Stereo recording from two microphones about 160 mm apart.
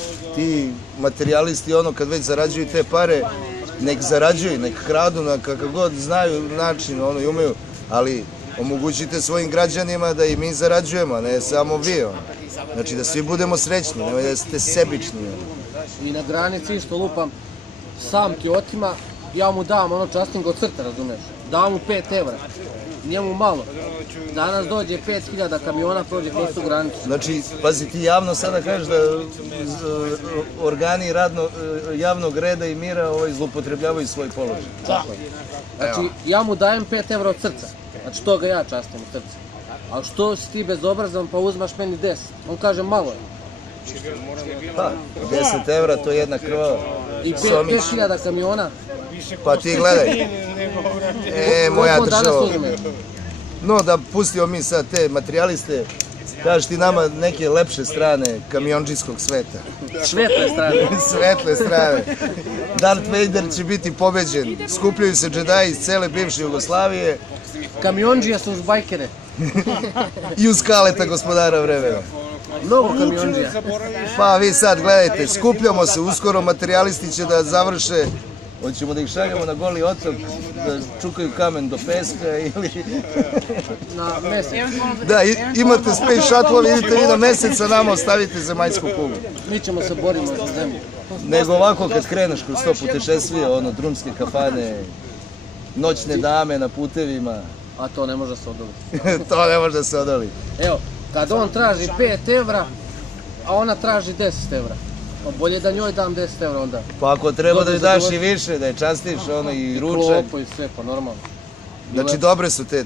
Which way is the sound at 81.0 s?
5° right (ahead or behind).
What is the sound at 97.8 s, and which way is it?
A man's voice, 25° right (ahead or behind).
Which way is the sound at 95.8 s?
5° right (ahead or behind).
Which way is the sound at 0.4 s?
15° left (ahead or behind).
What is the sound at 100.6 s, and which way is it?
A man's voice, 25° right (ahead or behind).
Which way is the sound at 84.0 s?
20° right (ahead or behind).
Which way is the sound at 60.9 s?
10° left (ahead or behind).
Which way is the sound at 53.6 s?
5° left (ahead or behind).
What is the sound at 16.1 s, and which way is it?
Speech, 25° right (ahead or behind).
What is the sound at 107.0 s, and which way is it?
A man's voice, centre (ahead or behind).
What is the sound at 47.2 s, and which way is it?
A man's voice, 30° right (ahead or behind).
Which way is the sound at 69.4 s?
5° left (ahead or behind).